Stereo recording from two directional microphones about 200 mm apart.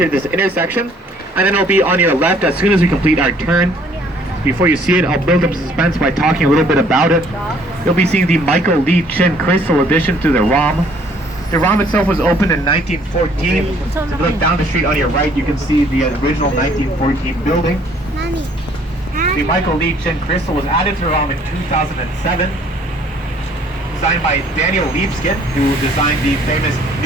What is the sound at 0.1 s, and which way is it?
Speech, 10° right (ahead or behind).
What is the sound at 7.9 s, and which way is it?
Speech, 30° right (ahead or behind).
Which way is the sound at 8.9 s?
10° left (ahead or behind).